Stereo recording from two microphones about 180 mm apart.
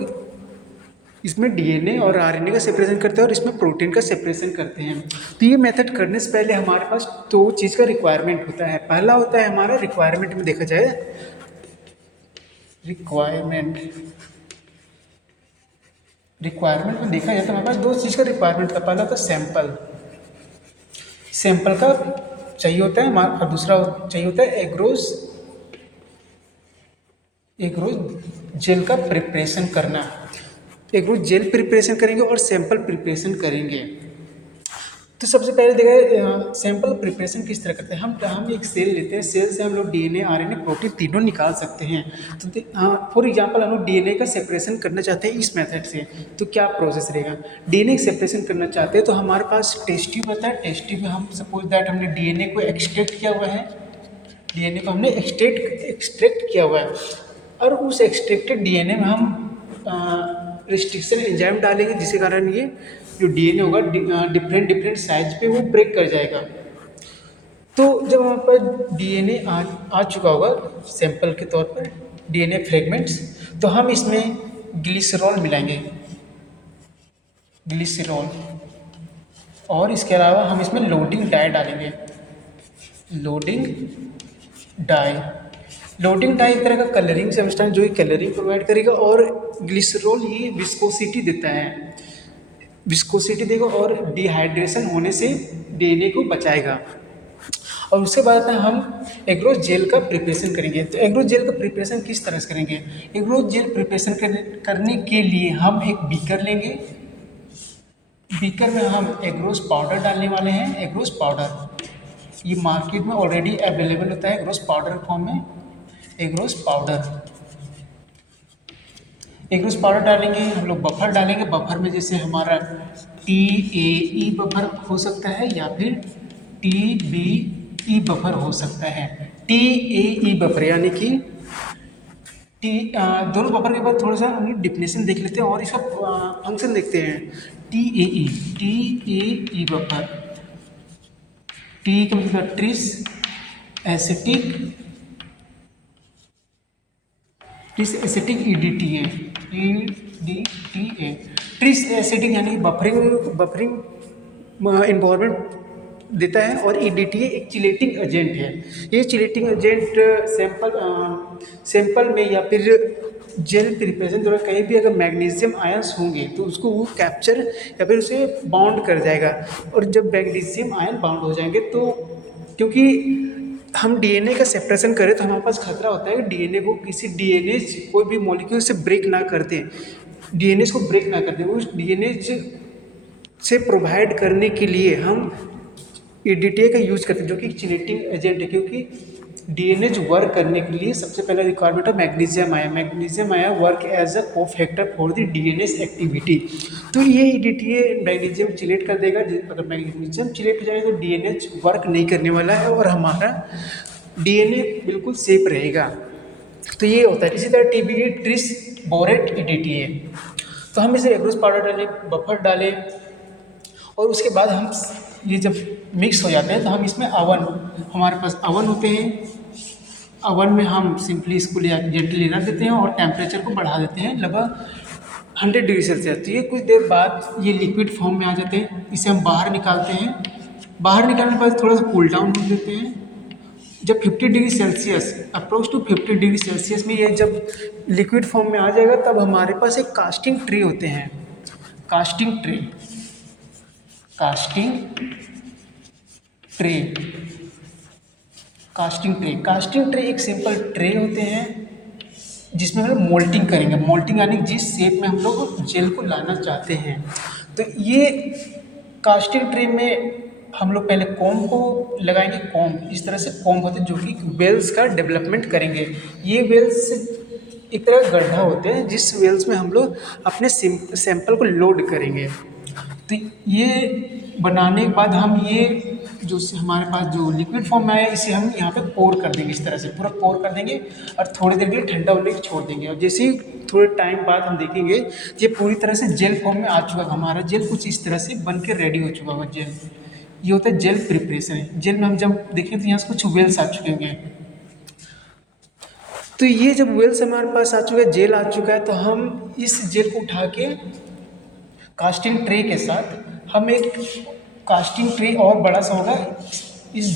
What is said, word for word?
इसमें डीएनए और आरएनए का सेपरेशन करते हैं और इसमें प्रोटीन का सेपरेशन करते हैं। तो ये मेथड करने से पहले हमारे पास दो चीज़ का रिक्वायरमेंट होता है। पहला होता है हमारा रिक्वायरमेंट में देखा जाए रिक्वायरमेंट रिक्वायरमेंट में देखा जाए तो हमारे पास दो चीज़ का रिक्वायरमेंट था। पहला होता है सैंपल सैंपल का चाहिए होता है हमारा, और दूसरा चाहिए होता है एग्रोज एग्रोज जेल का प्रिपरेशन करना। एग्रोज जेल प्रिपरेशन करेंगे और सैंपल प्रिपरेशन करेंगे। तो सबसे पहले देखा सैंपल प्रिपरेशन किस तरह करते हैं। हम हम एक सेल लेते हैं, सेल से हम लोग डीएनए आरएनए प्रोटीन तीनों निकाल सकते हैं। तो फॉर एग्जांपल हम लोग डीएनए का सेपरेशन करना चाहते हैं इस मेथड से, तो क्या प्रोसेस रहेगा। डीएनए सेपरेशन करना चाहते हैं तो हमारे पास टेस्ट ट्यूब आता है। टेस्ट ट्यूब में हम सपोज दैट हमने डीएनए को एक्सट्रैक्ट किया हुआ है, डीएनए को हमने एक्सट्रैक्ट एक्सट्रैक्ट किया हुआ है और उस एक्सट्रैक्टेड डीएनए में हम रिस्ट्रिक्शन एंजाइम डालेंगे, जिसके कारण ये जो डीएनए होगा डिफरेंट डिफरेंट साइज पे वो ब्रेक कर जाएगा। तो जब हमारे पास डीएनए आ आ चुका होगा सैंपल के तौर पर डीएनए फ्रेगमेंट्स, तो हम इसमें ग्लिसरॉल मिलाएंगे ग्लिसरॉल और इसके अलावा हम इसमें लोडिंग डाई डालेंगे लोडिंग डाई लोडिंग डाई एक तरह का कलरिंग सब्सटेंस जो कलरिंग प्रोवाइड करेगा, और ग्लिसरॉल ये विस्कोसिटी देता है विस्कोसिटी देगा और डिहाइड्रेशन होने से डीएनए को बचाएगा। और उसके बाद हम एग्रोज जेल का प्रिपरेशन करेंगे। तो एग्रोज जेल का प्रिपरेशन किस तरह से करेंगे। एग्रोज जेल प्रिपरेशन करने के लिए हम एक बीकर लेंगे, बीकर में हम एग्रोज पाउडर डालने वाले हैं। एग्रोज पाउडर ये मार्केट में ऑलरेडी अवेलेबल होता है एग्रोज पाउडर फॉर्म में। एग्रोज पाउडर एग्रोज पाउडर डालेंगे, हम लोग बफर डालेंगे। बफर में जैसे हमारा टी ए ई बफर हो सकता है या फिर टी बी ई बफर हो सकता है। टी ए ई बफर यानी कि टी दोनों बफर के बाद थोड़ा सा हम लोग डिफिनेशन देख लेते हैं और इसका फंक्शन देखते हैं। T A E T A E buffer, T का मतलब tris acetic tris acetic E D T A E D T A tris acetic यानी बफरिंग बफरिंग इन्वॉल्वमेंट देता है और ई डी टी ए एक चिलेटिंग एजेंट है। ये chelating agent sample sample में या फिर जेल प्रिपरेशन द्वारा कहीं भी अगर मैग्नीशियम आयंस होंगे तो उसको वो कैप्चर या फिर उसे बाउंड कर जाएगा। और जब मैग्नीशियम आयन बाउंड हो जाएंगे तो क्योंकि हम डीएनए का सेपरेशन करें तो हमारे पास खतरा होता है कि डीएनए को किसी डीएनए कोई भी मॉलिक्यूल से ब्रेक ना करते डीएनए को ब्रेक ना करते उस डीएनए से प्रोवाइड करने के लिए हम ई डी टी ए का यूज़ करते हैं जो कि चिलेटिंग एजेंट है। क्योंकि डीएनए वर्क करने के लिए सबसे पहला रिक्वायरमेंट है magnesium ion. Magnesium ion work as a cofactor for the DNA activity. तो ये E D T A magnesium chelate कर देगा। अगर मैग्नीशियम चिलेट हो जाएगा तो डीएनए वर्क नहीं करने वाला है और हमारा डीएनए बिल्कुल सेफ रहेगा। तो ये होता है। इसी तरह T B A tris borate E D T A. तो हम इसे एग्रोस पाउडर डालें, बफर डालें और उसके बाद हम ये जब मिक्स हो जाते हैं तो हम इसमें अवन हमारे पास अवन होते हैं। अवन में हम सिंपली इसको ले जेंटली रख देते हैं और टेम्परेचर को बढ़ा देते हैं लगभग हंड्रेड डिग्री सेल्सियस। तो ये कुछ देर बाद ये लिक्विड फॉर्म में आ जाते हैं। इसे हम बाहर निकालते हैं। बाहर निकालने के बाद थोड़ा सा कूल डाउन हो देते हैं। जब fifty degree Celsius approx to fifty degree Celsius में ये जब लिक्विड फॉर्म में आ जाएगा तब हमारे पास एक कास्टिंग ट्रे होते हैं। Casting tray casting tray casting tray casting tray एक सिंपल ट्रे होते हैं जिसमें हम लोग मोल्टिंग करेंगे। मोल्टिंग यानी जिस शेप में हम लोग जेल को लाना चाहते हैं। तो ये कास्टिंग ट्रे में हम लोग पहले कॉम्ब को लगाएंगे। कॉम्ब इस तरह से कॉम्ब होते हैं जो कि वेल्स का डेवलपमेंट करेंगे। ये वेल्स एक तरह गड्ढा होते हैं जिस वेल्स में हम लोग अपने सैंपल को लोड करेंगे। तो ये बनाने के बाद हम ये जो हमारे पास जो लिक्विड फॉर्म में आया इसे हम यहाँ पे पोर कर देंगे। इस तरह से पूरा पोर कर देंगे और थोड़ी देर के लिए ठंडा होने के छोड़ देंगे। और जैसे ही थोड़े टाइम बाद हम देखेंगे ये पूरी तरह से जेल फॉर्म में आ चुका है। हमारा जेल कुछ इस तरह से बन के रेडी हो चुका होगा। जेल ये होता है जेल प्रिपरेशन। जेल में हम जब देखें तो यहाँ से कुछ वेल्स आ चुके होंगे। तो ये जब वेल्स हमारे पास आ चुका है, जेल आ चुका है, तो हम इस जेल को उठा के कास्टिंग ट्रे के साथ हम एक कास्टिंग ट्रे और बड़ा सा होगा इस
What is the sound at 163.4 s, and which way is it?
A man's voice, 50° right (ahead or behind).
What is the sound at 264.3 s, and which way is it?
A man's voice, 50° right (ahead or behind).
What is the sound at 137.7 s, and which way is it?
A man's voice, 45° right (ahead or behind).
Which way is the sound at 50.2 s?
35° right (ahead or behind).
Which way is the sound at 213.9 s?
35° right (ahead or behind).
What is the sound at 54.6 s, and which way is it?
Speech, 35° right (ahead or behind).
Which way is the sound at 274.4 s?
35° right (ahead or behind).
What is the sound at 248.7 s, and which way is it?
Speech, 40° right (ahead or behind).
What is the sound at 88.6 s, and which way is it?
Speech, 55° right (ahead or behind).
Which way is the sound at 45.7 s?
45° right (ahead or behind).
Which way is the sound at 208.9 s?
35° right (ahead or behind).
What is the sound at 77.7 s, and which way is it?
A man's voice, 35° right (ahead or behind).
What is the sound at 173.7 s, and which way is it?
A woman's voice, 75° right (ahead or behind).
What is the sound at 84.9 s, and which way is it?
A man's voice, 40° right (ahead or behind).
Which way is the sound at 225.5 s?
65° right (ahead or behind).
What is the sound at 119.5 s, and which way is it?
A man's voice, 40° right (ahead or behind).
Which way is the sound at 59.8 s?
25° right (ahead or behind).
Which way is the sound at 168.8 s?
60° right (ahead or behind).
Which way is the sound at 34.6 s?
45° right (ahead or behind).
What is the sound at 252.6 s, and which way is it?
Speech, 35° right (ahead or behind).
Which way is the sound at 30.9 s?
50° right (ahead or behind).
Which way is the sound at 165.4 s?
40° right (ahead or behind).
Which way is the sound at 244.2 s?
35° right (ahead or behind).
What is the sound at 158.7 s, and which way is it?
A man's voice, 70° right (ahead or behind).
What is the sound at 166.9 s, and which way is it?
A woman's voice, 70° right (ahead or behind).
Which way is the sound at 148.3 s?
40° right (ahead or behind).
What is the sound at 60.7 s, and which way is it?
Speech, 30° right (ahead or behind).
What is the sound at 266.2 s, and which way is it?
A man's voice, 35° right (ahead or behind).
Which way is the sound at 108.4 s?
40° right (ahead or behind).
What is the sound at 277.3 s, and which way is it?
A man's voice, 35° right (ahead or behind).